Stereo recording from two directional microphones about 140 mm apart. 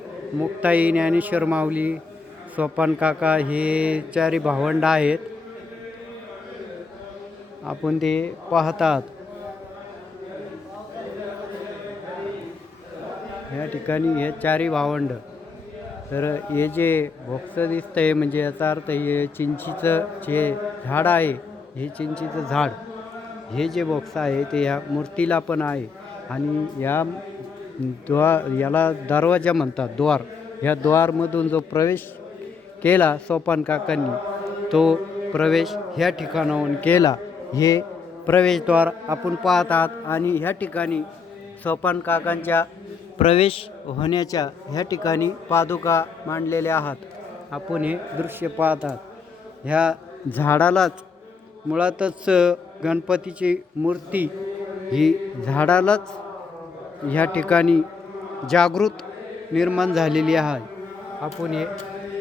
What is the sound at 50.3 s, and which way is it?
A man's voice, 15° left (ahead or behind).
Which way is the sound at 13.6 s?
15° left (ahead or behind).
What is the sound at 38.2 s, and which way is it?
A man's voice, 10° left (ahead or behind).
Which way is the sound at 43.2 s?
45° left (ahead or behind).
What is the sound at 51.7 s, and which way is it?
A man's voice, 10° right (ahead or behind).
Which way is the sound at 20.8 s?
15° left (ahead or behind).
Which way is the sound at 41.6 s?
10° left (ahead or behind).